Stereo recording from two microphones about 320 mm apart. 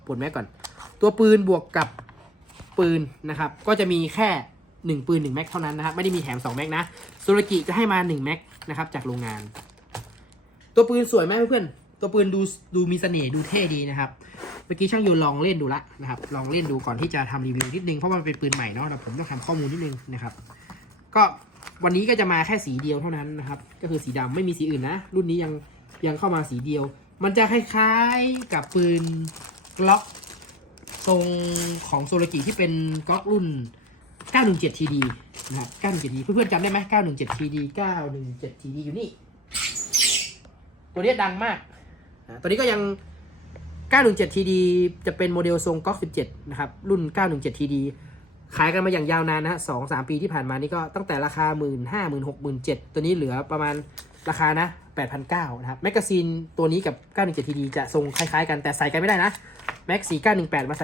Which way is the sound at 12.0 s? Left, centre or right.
Left.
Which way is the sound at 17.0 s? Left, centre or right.
Left.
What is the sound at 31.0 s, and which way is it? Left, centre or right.
Speech, left.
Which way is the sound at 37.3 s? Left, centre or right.
Centre.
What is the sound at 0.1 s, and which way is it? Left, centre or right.
Speech, centre.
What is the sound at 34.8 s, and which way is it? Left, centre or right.
Speech, centre.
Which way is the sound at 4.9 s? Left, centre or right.
Centre.